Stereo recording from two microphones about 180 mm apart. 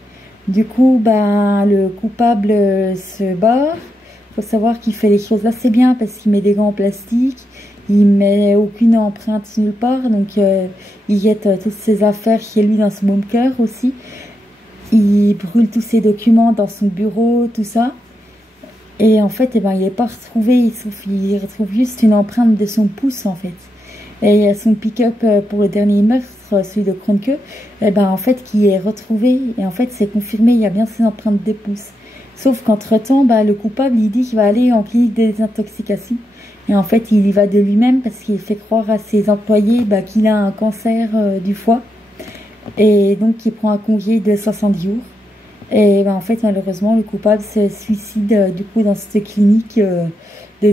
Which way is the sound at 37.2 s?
15° right (ahead or behind).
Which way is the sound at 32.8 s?
15° right (ahead or behind).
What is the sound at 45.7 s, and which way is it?
A woman's voice, 15° right (ahead or behind).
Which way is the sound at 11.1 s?
15° right (ahead or behind).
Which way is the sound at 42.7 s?
15° right (ahead or behind).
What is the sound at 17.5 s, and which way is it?
A woman's voice, 15° right (ahead or behind).